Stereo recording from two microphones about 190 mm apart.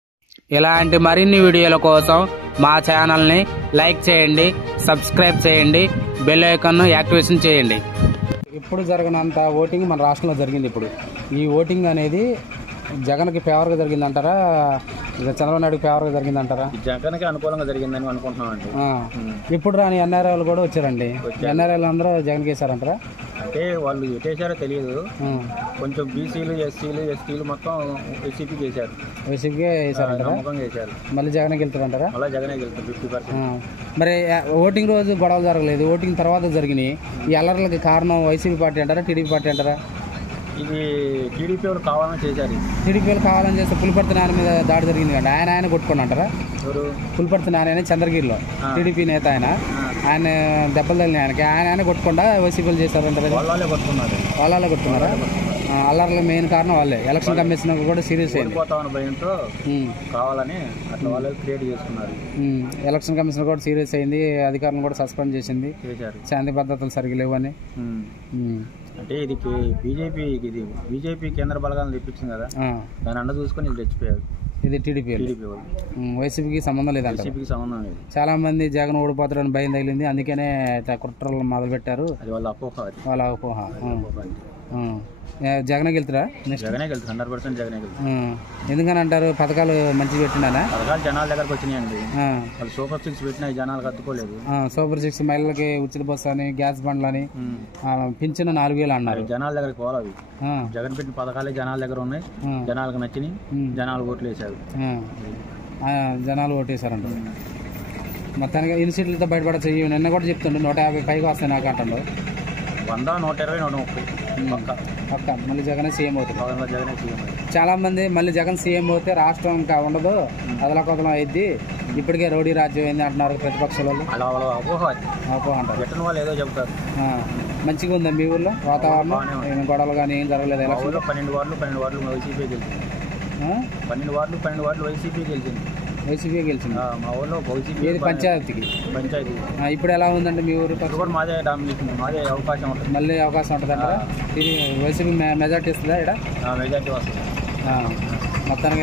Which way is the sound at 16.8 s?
5° right (ahead or behind).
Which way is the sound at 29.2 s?
50° left (ahead or behind).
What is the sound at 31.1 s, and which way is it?
A man's voice, 45° left (ahead or behind).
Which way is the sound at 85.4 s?
50° left (ahead or behind).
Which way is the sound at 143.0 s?
50° left (ahead or behind).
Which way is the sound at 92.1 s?
50° left (ahead or behind).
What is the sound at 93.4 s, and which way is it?
Speech, centre (ahead or behind).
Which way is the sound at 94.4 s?
55° left (ahead or behind).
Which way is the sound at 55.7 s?
50° left (ahead or behind).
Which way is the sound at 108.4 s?
50° left (ahead or behind).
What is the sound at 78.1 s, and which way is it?
A man's voice, 50° left (ahead or behind).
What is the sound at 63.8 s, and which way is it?
A man's voice, 50° left (ahead or behind).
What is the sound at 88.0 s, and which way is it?
Speech, 50° left (ahead or behind).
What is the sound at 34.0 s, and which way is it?
A man's voice, 55° left (ahead or behind).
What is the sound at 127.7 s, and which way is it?
Speech, 50° left (ahead or behind).